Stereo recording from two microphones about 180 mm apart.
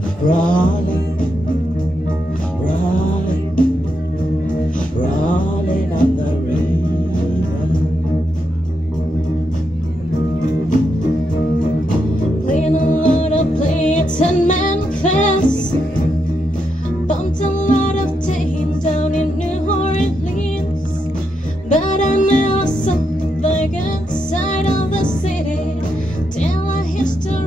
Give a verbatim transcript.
Rolling, rolling, rolling up the river. Playing a lot of plates in Memphis. Bumped a lot of days down in New Orleans. But I never saw the good side of the city till I hitched a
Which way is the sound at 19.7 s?
45° left (ahead or behind).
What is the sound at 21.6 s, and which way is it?
Music, 45° left (ahead or behind).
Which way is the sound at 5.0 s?
45° left (ahead or behind).